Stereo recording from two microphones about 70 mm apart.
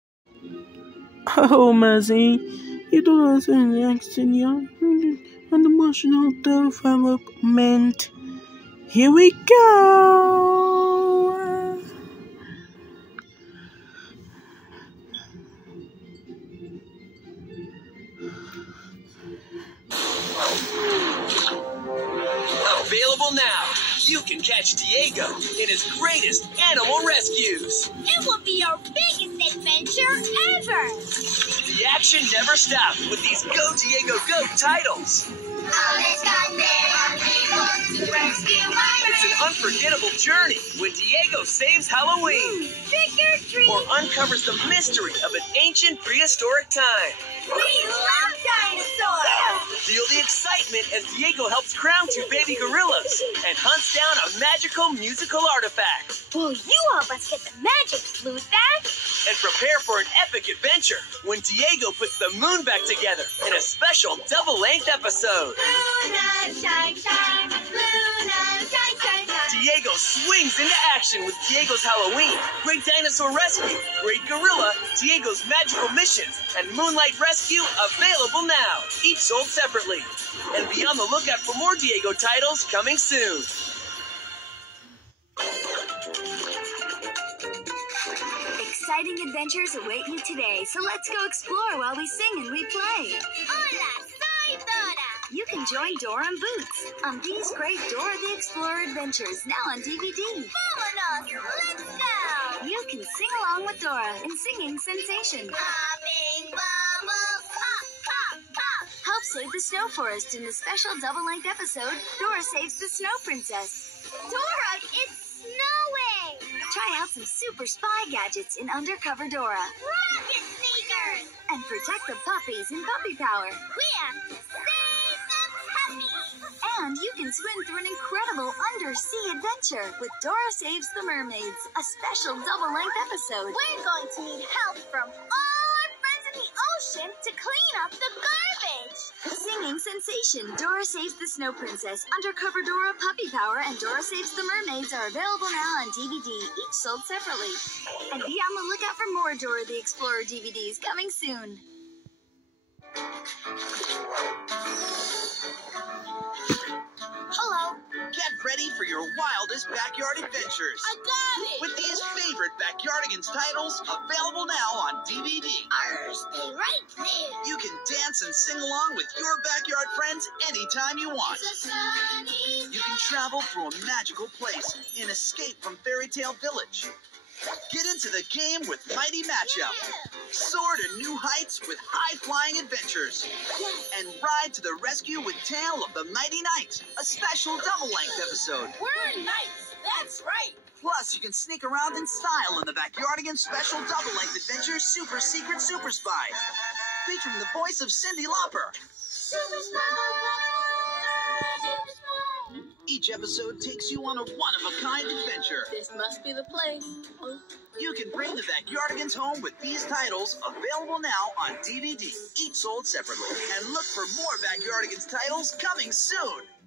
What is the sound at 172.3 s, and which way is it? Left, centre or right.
Music, left.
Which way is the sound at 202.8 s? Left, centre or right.
Left.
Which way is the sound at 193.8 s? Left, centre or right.
Centre.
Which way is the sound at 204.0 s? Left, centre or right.
Left.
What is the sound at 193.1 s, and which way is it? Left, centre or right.
Speech, right.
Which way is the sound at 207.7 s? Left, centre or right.
Left.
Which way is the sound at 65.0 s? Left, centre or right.
Right.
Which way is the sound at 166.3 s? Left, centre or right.
Right.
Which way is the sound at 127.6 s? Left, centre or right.
Right.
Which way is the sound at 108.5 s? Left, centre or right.
Right.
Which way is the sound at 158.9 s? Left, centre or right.
Centre.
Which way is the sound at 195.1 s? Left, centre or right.
Centre.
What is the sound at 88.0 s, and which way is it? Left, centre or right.
A woman's voice, right.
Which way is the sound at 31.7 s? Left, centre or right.
Right.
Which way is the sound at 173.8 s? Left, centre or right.
Centre.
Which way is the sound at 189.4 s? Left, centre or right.
Right.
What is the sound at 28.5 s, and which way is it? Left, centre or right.
Speech, right.